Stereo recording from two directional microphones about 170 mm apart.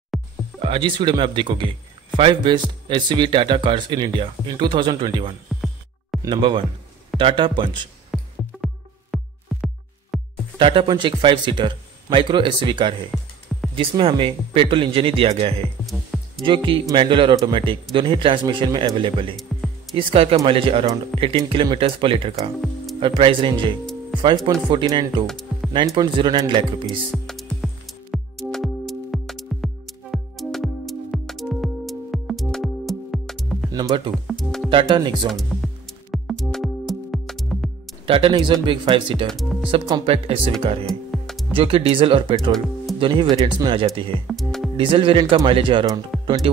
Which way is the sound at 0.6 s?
30° right (ahead or behind).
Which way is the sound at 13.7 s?
30° right (ahead or behind).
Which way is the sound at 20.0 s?
30° right (ahead or behind).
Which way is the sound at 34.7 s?
25° right (ahead or behind).